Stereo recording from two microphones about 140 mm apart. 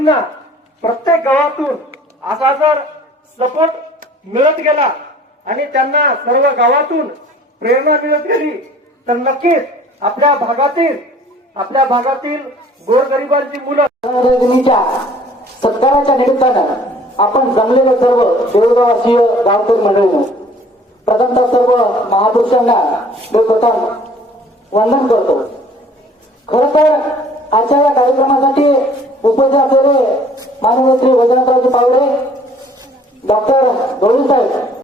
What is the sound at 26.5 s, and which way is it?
A man's voice, 35° left (ahead or behind).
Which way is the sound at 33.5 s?
35° left (ahead or behind).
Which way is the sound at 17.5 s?
35° left (ahead or behind).